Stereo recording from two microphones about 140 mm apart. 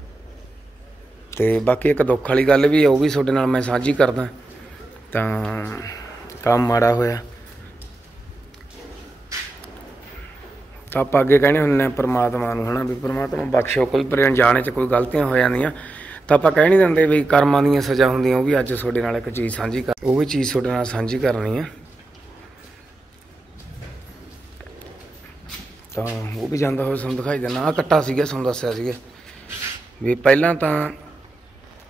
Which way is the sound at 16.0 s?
10° left (ahead or behind).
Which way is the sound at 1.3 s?
15° left (ahead or behind).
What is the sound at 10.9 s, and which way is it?
A man's voice, 15° left (ahead or behind).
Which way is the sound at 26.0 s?
15° left (ahead or behind).